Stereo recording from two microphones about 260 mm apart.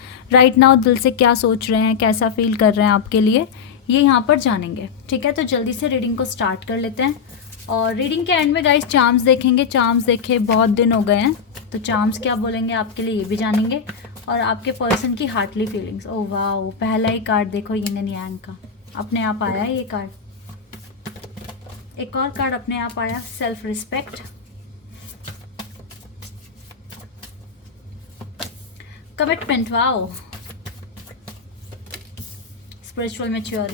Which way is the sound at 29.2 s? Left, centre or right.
Left.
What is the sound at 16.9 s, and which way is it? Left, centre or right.
A woman's voice, left.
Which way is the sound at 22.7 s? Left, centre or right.
Left.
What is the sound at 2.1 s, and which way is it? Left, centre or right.
Speech, left.